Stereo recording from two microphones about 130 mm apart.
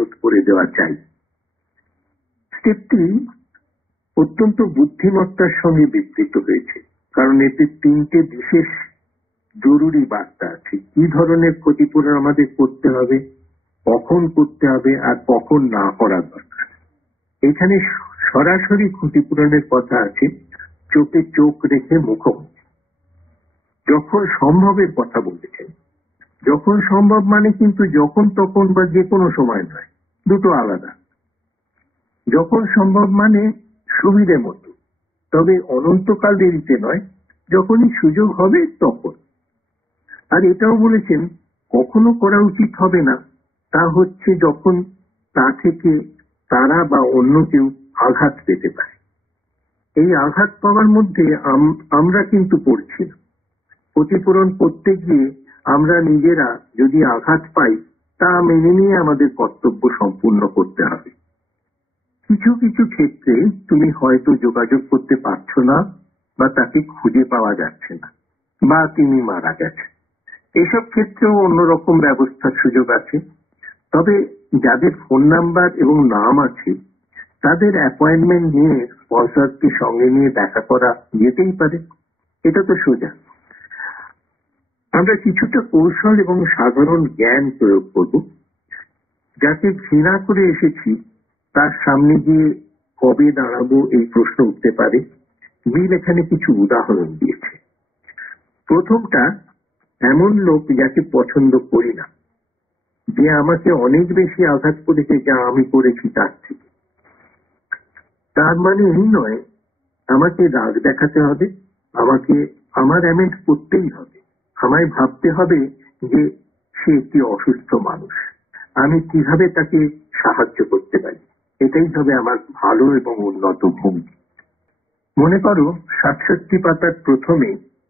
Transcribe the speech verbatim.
করে দেওয়া চাই। স্টেপটি অত্যন্ত বুদ্ধিমত্তার সঙ্গে বিস্তৃত হয়েছে, কারণ এতে তিনটে বিশেষ জরুরি বার্তা আছে। কি ধরনের ক্ষতিপূরণ আমাদের করতে হবে, কখন করতে হবে, আর কখন না করা দরকার। এখানে সরাসরি ক্ষতিপূরণের কথা আছে, চোখে চোখ রেখে মুখোমুখি যখন সম্ভবের কথা বলেছেন। যখন সম্ভব মানে কিন্তু যখন তখন বা যে কোনো সময় নয়, দুটো আলাদা। যখন সম্ভব মানে সুবিধে মতো, তবে অনন্তকাল দেরিতে নয়, যখনই সুযোগ হবে তখন। আর এটাও বলেছেন কখনো করা উচিত হবে না, তা হচ্ছে যখন তা থেকে তারা বা অন্য কেউ আঘাত পেতে পারে। এই আঘাত পাওয়ার মধ্যে আমরা কিন্তু পড়ছি না। ক্ষতিপূরণ করতে গিয়ে আমরা নিজেরা যদি আঘাত পাই, তা মেনে নিয়ে আমাদের কর্তব্য সম্পূর্ণ করতে হবে। কিছু কিছু ক্ষেত্রে তুমি হয়তো যোগাযোগ করতে পারছো না, বা তাকে খুঁজে পাওয়া যাচ্ছে না, বা তিনি মারা গেছেন। এসব ক্ষেত্রেও অন্যরকম ব্যবস্থার সুযোগ আছে। তবে যাদের ফোন নাম্বার এবং নাম আছে, তাদের অ্যাপয়েন্টমেন্ট নিয়ে স্পন্সরকে সঙ্গে নিয়ে দেখা করা যেতেই পারে। এটা তো সোজা। আমরা কিছুটা কৌশল এবং সাধারণ জ্ঞান প্রয়োগ করব। যাকে ঘৃণা করে এসেছি তার সামনে গিয়ে কবে দাঁড়াবো এই প্রশ্ন উঠতে পারে। বিল এখানে কিছু উদাহরণ দিয়েছে। প্রথমটা, এমন লোক যাকে পছন্দ করি না, যে আমাকে অনেক বেশি আঘাত করেছে যা আমি করেছি তার থেকে। তার মানে এই নয় আমাকে রাগ দেখাতে হবে, আমাকে আমার অ্যামেন্ট করতেই হবে। আমায় ভাবতে হবে যে সে একটি অসুস্থ মানুষ, আমি কিভাবে তাকে সাহায্য করতে পারি। এটাই হবে আমার ভালো এবং উন্নত ভূমিকা। মনে করো সাতষট্টি পাতার প্রথমে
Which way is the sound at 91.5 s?
25° left (ahead or behind).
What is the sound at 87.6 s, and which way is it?
Speech, 35° left (ahead or behind).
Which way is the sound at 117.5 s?
30° left (ahead or behind).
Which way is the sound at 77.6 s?
30° left (ahead or behind).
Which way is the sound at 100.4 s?
30° left (ahead or behind).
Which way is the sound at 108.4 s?
35° left (ahead or behind).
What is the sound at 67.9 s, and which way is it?
Speech, 20° left (ahead or behind).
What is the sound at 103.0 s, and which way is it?
A man's voice, 30° left (ahead or behind).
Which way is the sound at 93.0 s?
30° left (ahead or behind).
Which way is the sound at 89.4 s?
25° left (ahead or behind).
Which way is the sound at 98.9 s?
30° left (ahead or behind).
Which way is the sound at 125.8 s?
25° left (ahead or behind).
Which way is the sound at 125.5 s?
40° left (ahead or behind).